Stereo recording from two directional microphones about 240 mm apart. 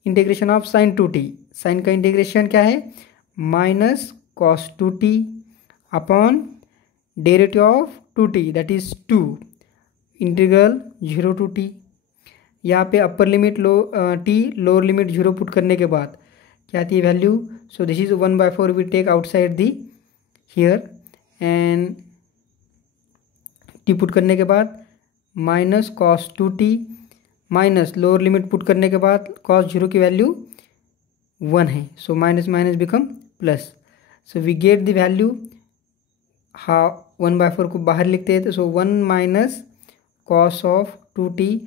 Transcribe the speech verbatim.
Integration of sine to T, sign का integration क्या है minus cos two T upon derivative of to T that is to integral zero to T. यहाँ पे upper limit लो T lower limit zero put करने के बाद क्या आती है value, so this is one by four we take outside the here and T put करने के बाद minus cos two T minus lower limit put करने के बाद कॉस जीरो की वैल्यू वन है, so minus minus become plus, so we get the value हा one by four को बाहर लिखते हैं तो so one minus cos of to T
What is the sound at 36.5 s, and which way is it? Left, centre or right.
Speech, left.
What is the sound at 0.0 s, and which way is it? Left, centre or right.
Speech, left.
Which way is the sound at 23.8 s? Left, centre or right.
Left.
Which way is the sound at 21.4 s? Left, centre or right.
Left.